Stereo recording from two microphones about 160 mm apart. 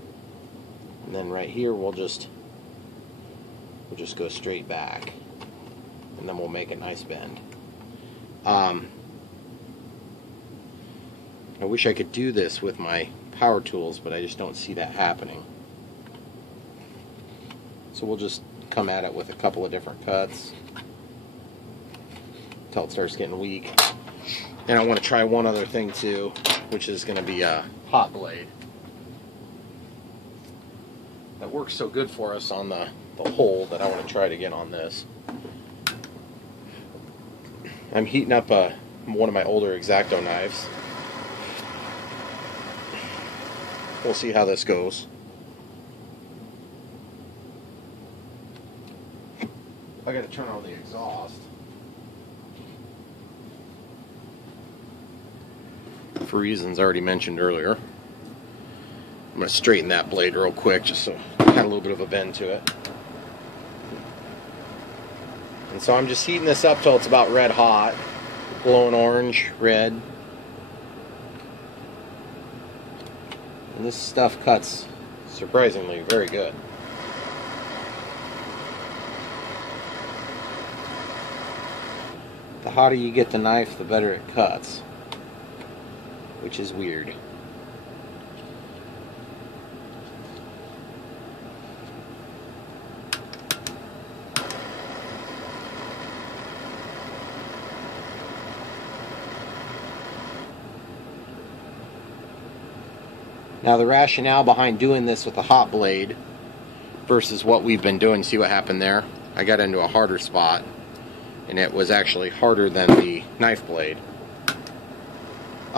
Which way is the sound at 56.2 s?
65° left (ahead or behind).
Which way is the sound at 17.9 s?
40° left (ahead or behind).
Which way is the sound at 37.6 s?
60° left (ahead or behind).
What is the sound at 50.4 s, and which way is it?
Speech, 55° left (ahead or behind).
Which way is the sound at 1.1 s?
40° left (ahead or behind).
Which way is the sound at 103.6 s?
40° left (ahead or behind).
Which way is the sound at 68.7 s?
50° left (ahead or behind).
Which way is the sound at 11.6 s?
50° left (ahead or behind).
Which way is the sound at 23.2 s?
40° left (ahead or behind).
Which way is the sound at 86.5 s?
40° left (ahead or behind).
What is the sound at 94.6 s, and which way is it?
Vehicle, 20° left (ahead or behind).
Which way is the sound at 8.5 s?
55° left (ahead or behind).